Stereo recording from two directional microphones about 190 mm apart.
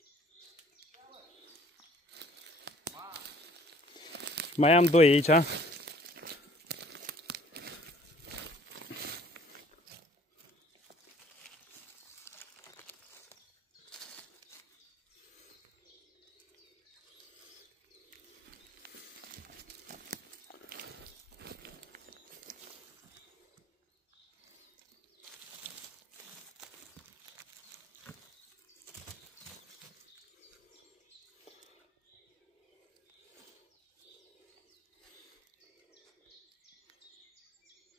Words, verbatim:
Mai am doi aici.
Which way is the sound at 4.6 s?
35° left (ahead or behind).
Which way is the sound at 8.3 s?
65° right (ahead or behind).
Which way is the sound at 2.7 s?
65° right (ahead or behind).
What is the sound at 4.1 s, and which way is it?
Crumpling, 65° right (ahead or behind).